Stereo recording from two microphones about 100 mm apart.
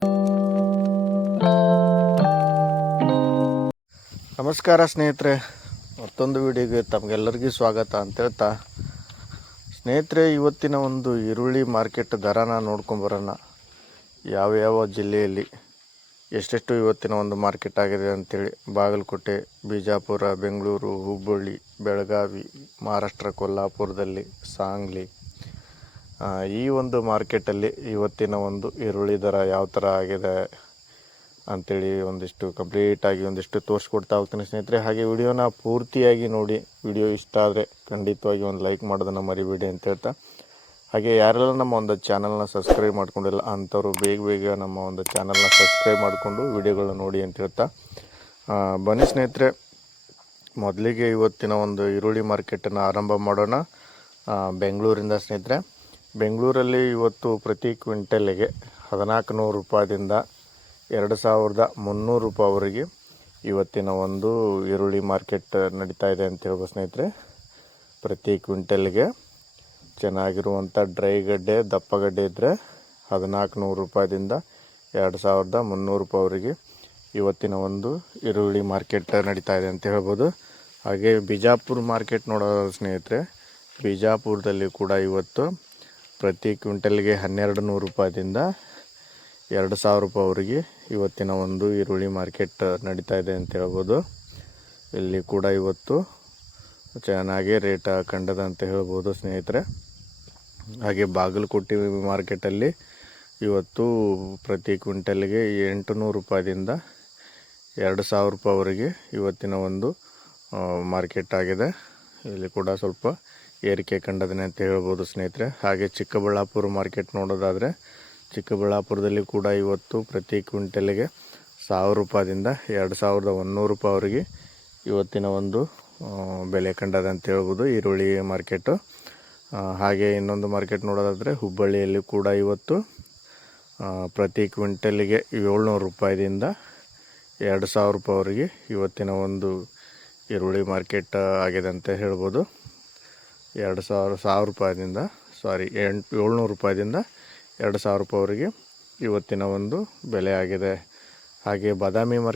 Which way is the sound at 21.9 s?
5° right (ahead or behind).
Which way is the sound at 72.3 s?
30° right (ahead or behind).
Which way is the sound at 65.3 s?
40° right (ahead or behind).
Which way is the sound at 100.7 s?
5° right (ahead or behind).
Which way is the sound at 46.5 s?
30° right (ahead or behind).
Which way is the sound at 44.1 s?
40° right (ahead or behind).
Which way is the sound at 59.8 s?
45° right (ahead or behind).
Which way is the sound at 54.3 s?
20° right (ahead or behind).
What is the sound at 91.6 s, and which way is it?
Speech, 35° right (ahead or behind).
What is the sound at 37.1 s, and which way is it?
Speech, 30° right (ahead or behind).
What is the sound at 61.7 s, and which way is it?
Speech, 40° right (ahead or behind).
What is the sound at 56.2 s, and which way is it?
Speech, 35° right (ahead or behind).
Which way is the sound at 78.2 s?
30° right (ahead or behind).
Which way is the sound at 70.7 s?
30° right (ahead or behind).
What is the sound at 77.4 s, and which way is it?
Speech, 30° right (ahead or behind).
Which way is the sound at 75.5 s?
45° right (ahead or behind).